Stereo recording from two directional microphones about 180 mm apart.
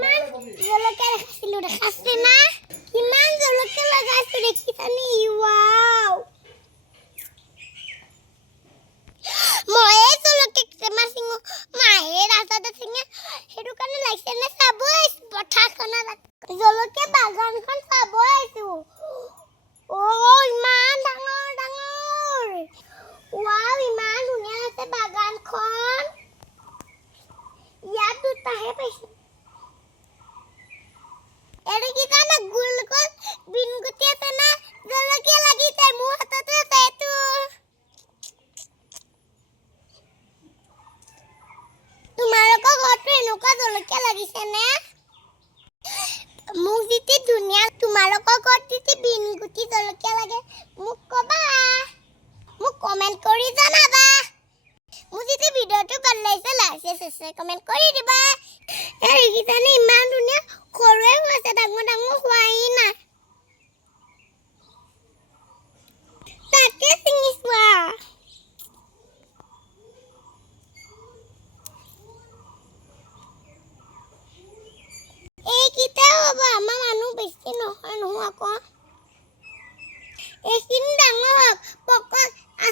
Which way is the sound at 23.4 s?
5° left (ahead or behind).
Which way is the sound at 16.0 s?
5° left (ahead or behind).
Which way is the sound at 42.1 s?
20° left (ahead or behind).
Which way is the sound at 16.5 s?
10° right (ahead or behind).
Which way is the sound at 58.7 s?
50° left (ahead or behind).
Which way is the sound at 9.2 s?
10° right (ahead or behind).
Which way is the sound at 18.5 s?
10° right (ahead or behind).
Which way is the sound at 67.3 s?
20° left (ahead or behind).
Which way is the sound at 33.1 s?
15° left (ahead or behind).